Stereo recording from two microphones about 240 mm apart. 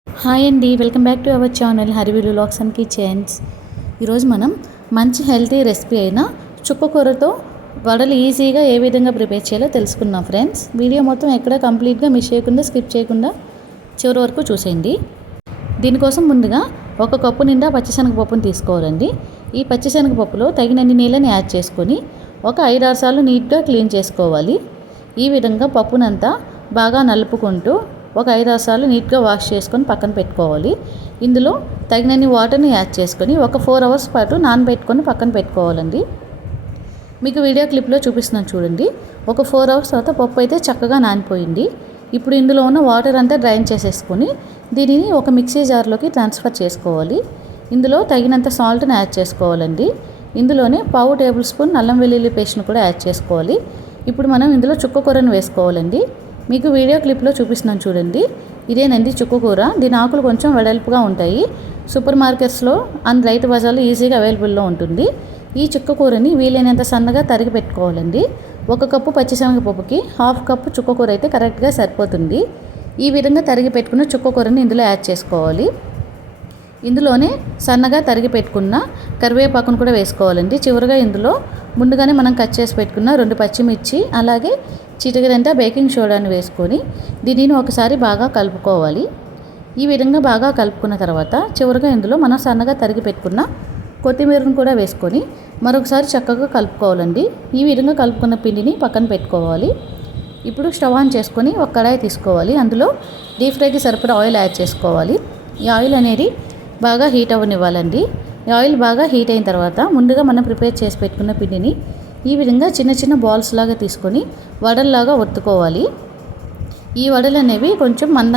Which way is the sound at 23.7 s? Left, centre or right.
Centre.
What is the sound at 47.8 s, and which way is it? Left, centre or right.
A woman's voice, centre.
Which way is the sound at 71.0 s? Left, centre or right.
Centre.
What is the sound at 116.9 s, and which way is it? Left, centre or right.
A woman's voice, centre.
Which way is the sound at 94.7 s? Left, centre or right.
Centre.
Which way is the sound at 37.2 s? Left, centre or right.
Centre.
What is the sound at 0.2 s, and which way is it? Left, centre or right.
A woman's voice, centre.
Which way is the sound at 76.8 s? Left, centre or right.
Centre.